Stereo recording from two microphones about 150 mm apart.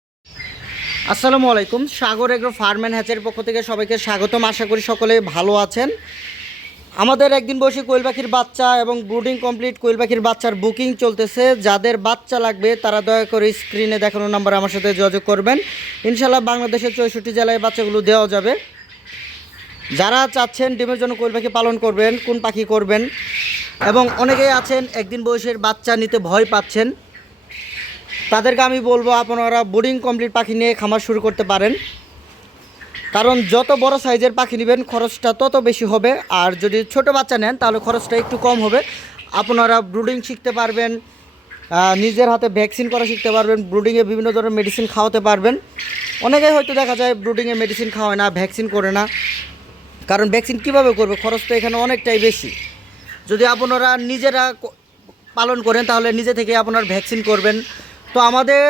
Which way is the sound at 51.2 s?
10° right (ahead or behind).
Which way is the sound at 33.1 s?
5° left (ahead or behind).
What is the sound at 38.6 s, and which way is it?
Speech, 25° right (ahead or behind).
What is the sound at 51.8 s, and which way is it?
Speech, 10° left (ahead or behind).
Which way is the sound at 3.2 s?
10° right (ahead or behind).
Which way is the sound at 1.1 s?
5° right (ahead or behind).